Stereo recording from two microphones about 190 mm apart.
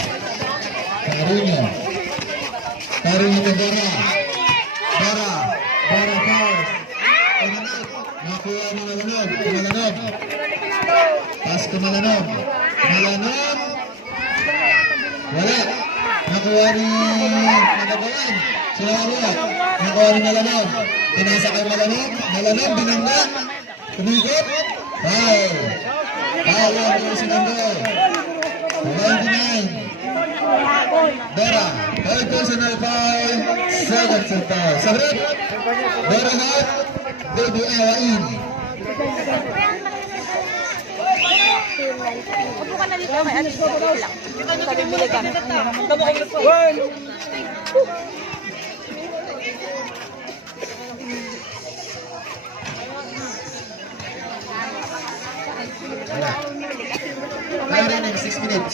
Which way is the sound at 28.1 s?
15° left (ahead or behind).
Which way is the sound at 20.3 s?
55° left (ahead or behind).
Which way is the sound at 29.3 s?
60° left (ahead or behind).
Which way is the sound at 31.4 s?
60° left (ahead or behind).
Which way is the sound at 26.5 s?
55° left (ahead or behind).